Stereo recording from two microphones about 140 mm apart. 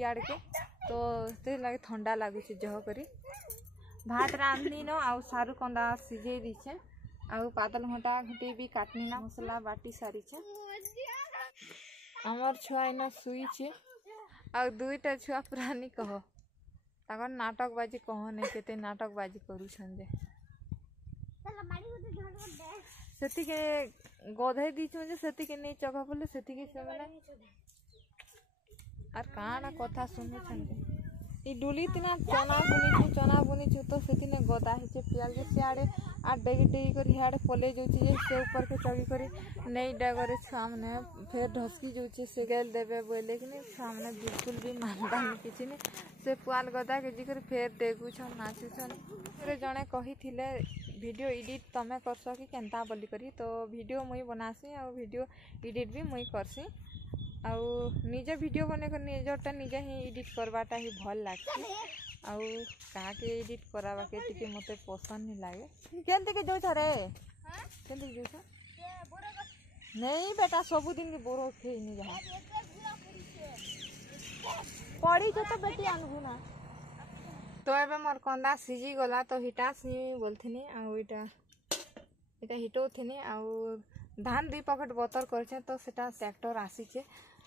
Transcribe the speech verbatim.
इाड़े के तो से लगे ठंडा लगुच जह करी भात रांधनी न आउ सारू कंदा सिझे दीछे आउ पातल घंटा घंटे भी काटनी ना मसला बाटी सारी छे आमर छुआ इना सुई छे आ दुईटा छुआ पुरानी कह ताकर नाटक बाजी कह नहीं केते नाटक बाजी करूछन जे सेति के गोधे दीछु जे सेति के नहीं चगा बोले सेति के से माने आर काना कथा सुनु छन ई डुली तिना चना बुनी छु चना बुनी छु तो सेति ने गोदा हे छे पियाल जे सियाड़े आ डेगी डेगी करी हाड़े पले जाउची जे से ऊपर के चगी करी नहीं डगरे सामने फिर ढसकी जाउची से गेल देबे बोले कि नहीं सामने बिल्कुल भी मानता नहीं किछि ने से पुआल गदा के जी कर फिर देगु छ नाचु छन रे जणे कही थिले वीडियो एडिट तमे करसो कि केनता बोली करी तो वीडियो मुई बनासी आ वीडियो एडिट भी मुई करसी आ निजे वीडियो बने कर निजटा निजे ही एडिट करवाटा ही भल लागसी आ का के एडिट करावा के टिके मते पसंद नहीं लागे केनते के जोइथा रे हां केनते के जोइथा ये बोरा नहीं बेटा सब दिन के बोरो खे नहीं जा पड़ी जो तो बेटी आनबु ना तो एबे मोर कंदा सिजी गला तो हिटासी बोलथिनी आ इटा इटा हिटोथिनी आ धान दुई पकेट बतर करछे तो सेटा ट्रैक्टर आसी छे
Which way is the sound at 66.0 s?
20° left (ahead or behind).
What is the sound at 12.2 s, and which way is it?
Speech, 35° left (ahead or behind).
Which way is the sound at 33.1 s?
40° left (ahead or behind).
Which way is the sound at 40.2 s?
20° right (ahead or behind).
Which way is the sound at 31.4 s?
45° left (ahead or behind).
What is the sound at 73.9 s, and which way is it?
Chicken, 80° left.